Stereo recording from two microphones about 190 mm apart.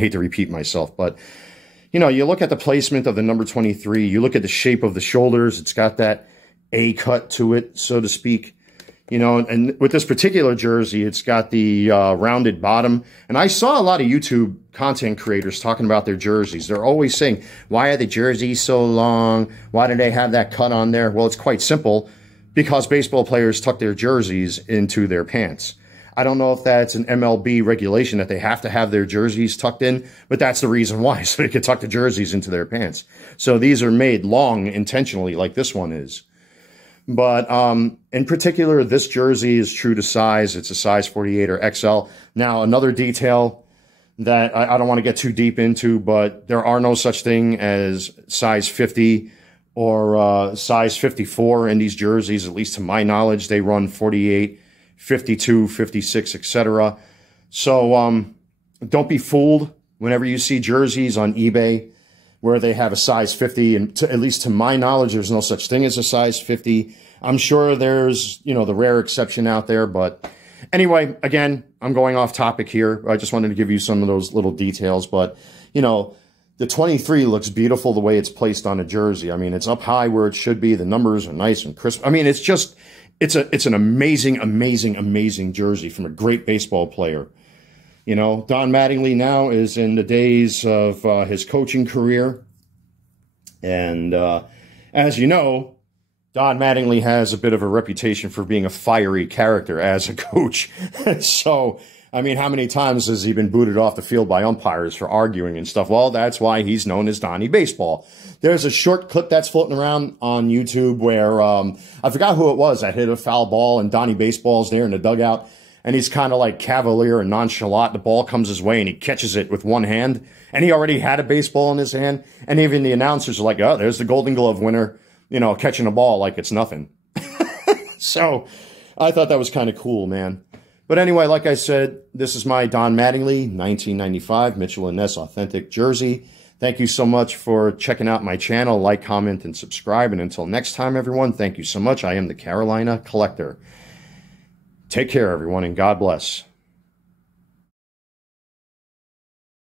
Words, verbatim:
hate to repeat myself, but you know, you look at the placement of the number twenty-three, you look at the shape of the shoulders, it's got that A cut to it, so to speak. You know, and with this particular jersey, it's got the uh, rounded bottom. And I saw a lot of YouTube content creators talking about their jerseys. They're always saying, why are the jerseys so long? Why do they have that cut on there? Well, it's quite simple, because baseball players tuck their jerseys into their pants. I don't know if that's an M L B regulation that they have to have their jerseys tucked in, but that's the reason why, so they can tuck the jerseys into their pants. So these are made long intentionally, like this one is. But um, in particular, this jersey is true to size. It's a size forty-eight or X L. Now, another detail that I, I don't want to get too deep into, but there are no such thing as size fifty or uh, size fifty-four in these jerseys. At least to my knowledge, they run forty-eight, fifty-two, fifty-six, et cetera. So um, don't be fooled whenever you see jerseys on eBay where they have a size fifty, and to, at least to my knowledge, there's no such thing as a size fifty. I'm sure there's, you know, the rare exception out there, but anyway, again, I'm going off topic here. I just wanted to give you some of those little details, but, you know, the twenty-three looks beautiful the way it's placed on a jersey. I mean, it's up high where it should be. The numbers are nice and crisp. I mean, it's just, it's a, it's an amazing, amazing, amazing jersey from a great baseball player. You know, Don Mattingly now is in the days of uh, his coaching career. And uh, as you know, Don Mattingly has a bit of a reputation for being a fiery character as a coach. So, I mean, how many times has he been booted off the field by umpires for arguing and stuff? Well, that's why he's known as Donnie Baseball. There's a short clip that's floating around on YouTube where um, I forgot who it was that hit a foul ball, and Donnie Baseball's there in the dugout. And he's kind of like cavalier and nonchalant. The ball comes his way and he catches it with one hand. And he already had a baseball in his hand. And even the announcers are like, oh, there's the Golden Glove winner, you know, catching a ball like it's nothing. So I thought that was kind of cool, man. But anyway, like I said, this is my Don Mattingly nineteen ninety-five Mitchell and Ness Authentic jersey. Thank you so much for checking out my channel. Like, comment, and subscribe. And until next time, everyone, thank you so much. I am the Carolina Collector. Take care, everyone, and God bless.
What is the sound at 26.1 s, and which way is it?
Speech, 20° left (ahead or behind).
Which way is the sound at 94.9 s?
55° right (ahead or behind).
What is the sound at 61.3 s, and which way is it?
Speech, 15° right (ahead or behind).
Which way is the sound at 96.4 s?
30° right (ahead or behind).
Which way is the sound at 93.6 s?
40° right (ahead or behind).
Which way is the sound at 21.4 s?
5° left (ahead or behind).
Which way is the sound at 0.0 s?
Centre (ahead or behind).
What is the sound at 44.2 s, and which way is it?
Speech, 25° right (ahead or behind).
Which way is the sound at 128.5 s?
30° right (ahead or behind).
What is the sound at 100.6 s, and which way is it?
Speech, 15° right (ahead or behind).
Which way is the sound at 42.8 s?
15° right (ahead or behind).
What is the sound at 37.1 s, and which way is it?
Speech, 10° left (ahead or behind).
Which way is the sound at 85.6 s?
35° right (ahead or behind).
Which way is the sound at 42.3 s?
25° right (ahead or behind).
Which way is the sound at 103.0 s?
20° right (ahead or behind).